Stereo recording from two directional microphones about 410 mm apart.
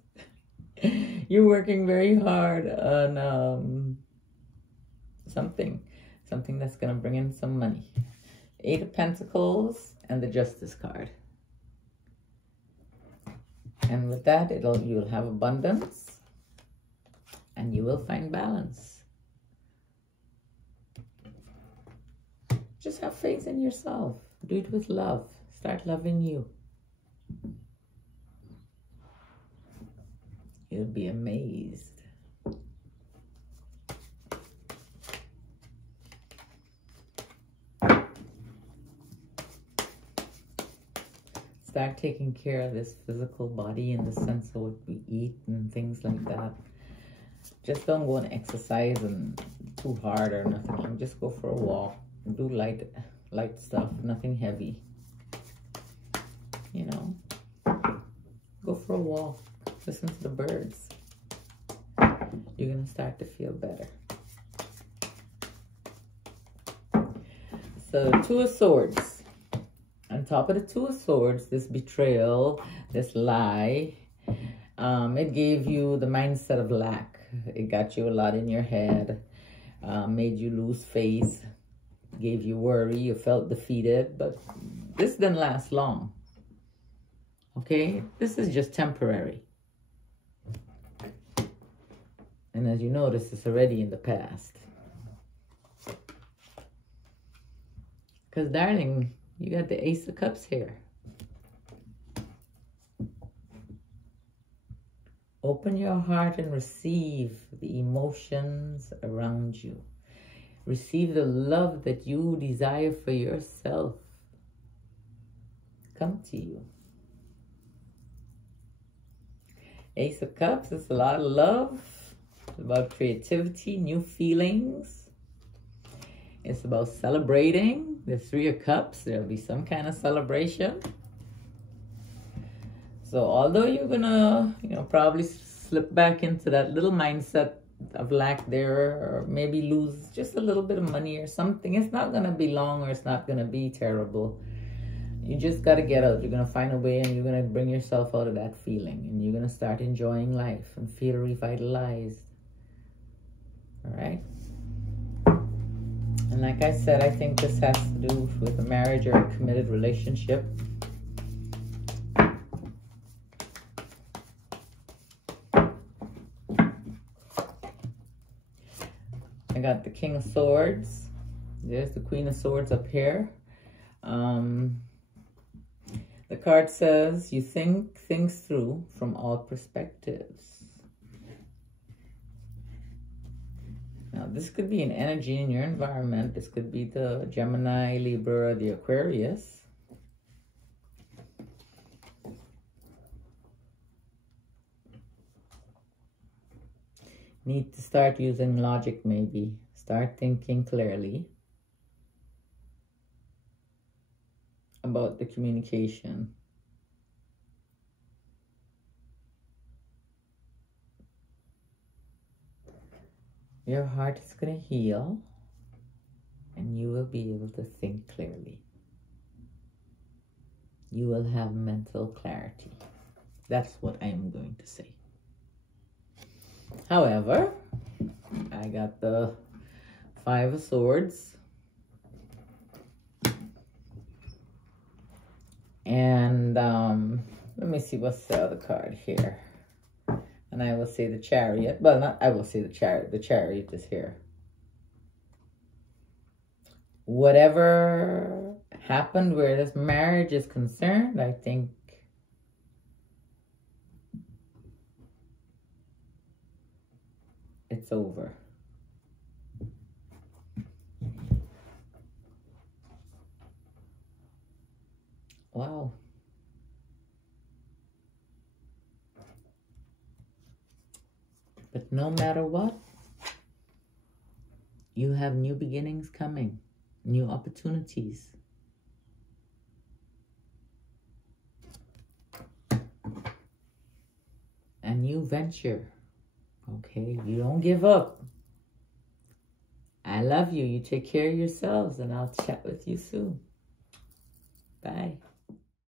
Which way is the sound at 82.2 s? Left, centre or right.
Centre.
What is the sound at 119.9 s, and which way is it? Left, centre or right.
Speech, centre.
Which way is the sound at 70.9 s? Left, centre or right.
Centre.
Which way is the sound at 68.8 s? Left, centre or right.
Centre.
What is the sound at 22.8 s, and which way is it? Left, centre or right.
Speech, centre.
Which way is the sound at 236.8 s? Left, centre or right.
Centre.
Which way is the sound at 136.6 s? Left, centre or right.
Centre.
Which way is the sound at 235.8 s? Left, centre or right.
Centre.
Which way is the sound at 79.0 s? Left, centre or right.
Centre.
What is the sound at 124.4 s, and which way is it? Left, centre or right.
Speech, centre.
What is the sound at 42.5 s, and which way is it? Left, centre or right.
Speech, centre.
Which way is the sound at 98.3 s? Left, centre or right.
Centre.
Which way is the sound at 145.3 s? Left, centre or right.
Centre.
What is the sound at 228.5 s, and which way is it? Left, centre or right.
Speech, centre.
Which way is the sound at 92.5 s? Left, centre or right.
Centre.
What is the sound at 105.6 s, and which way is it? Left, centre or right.
Speech, centre.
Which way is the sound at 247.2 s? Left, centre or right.
Centre.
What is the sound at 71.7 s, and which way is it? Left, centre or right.
Speech, centre.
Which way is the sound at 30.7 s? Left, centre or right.
Centre.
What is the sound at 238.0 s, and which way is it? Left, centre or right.
Speech, centre.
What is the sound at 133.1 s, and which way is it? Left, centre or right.
Speech, centre.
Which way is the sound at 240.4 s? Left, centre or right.
Centre.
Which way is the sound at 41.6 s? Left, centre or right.
Centre.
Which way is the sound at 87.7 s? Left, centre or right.
Centre.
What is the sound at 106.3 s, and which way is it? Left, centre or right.
Speech, centre.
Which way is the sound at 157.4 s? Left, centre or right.
Centre.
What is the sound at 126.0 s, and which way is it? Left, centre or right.
Speech, centre.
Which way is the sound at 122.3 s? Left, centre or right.
Centre.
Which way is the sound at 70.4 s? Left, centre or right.
Centre.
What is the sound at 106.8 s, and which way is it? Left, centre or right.
Speech, centre.